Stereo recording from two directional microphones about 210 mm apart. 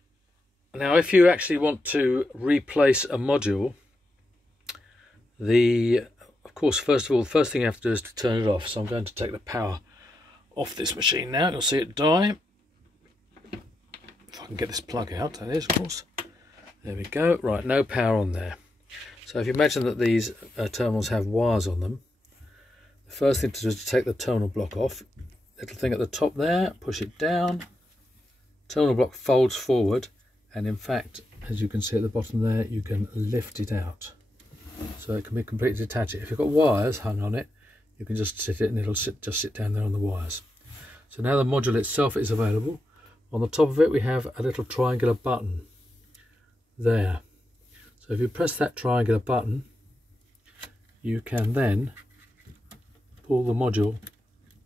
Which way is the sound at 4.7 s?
5° right (ahead or behind).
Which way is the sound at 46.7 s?
5° right (ahead or behind).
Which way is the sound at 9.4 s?
15° right (ahead or behind).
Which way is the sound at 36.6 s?
15° right (ahead or behind).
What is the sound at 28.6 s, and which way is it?
Speech, centre (ahead or behind).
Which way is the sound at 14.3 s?
20° right (ahead or behind).